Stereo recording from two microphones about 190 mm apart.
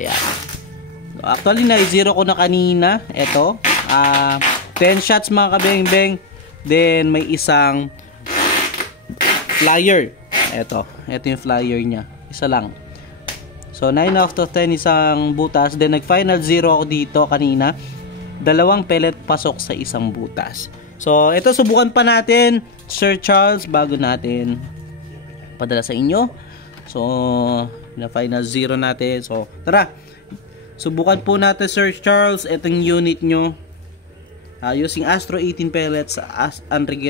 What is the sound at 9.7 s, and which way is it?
Speech, 40° left (ahead or behind).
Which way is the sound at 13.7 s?
50° left (ahead or behind).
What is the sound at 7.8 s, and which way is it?
Rub, 45° left (ahead or behind).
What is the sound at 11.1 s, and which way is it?
Speech, 65° left (ahead or behind).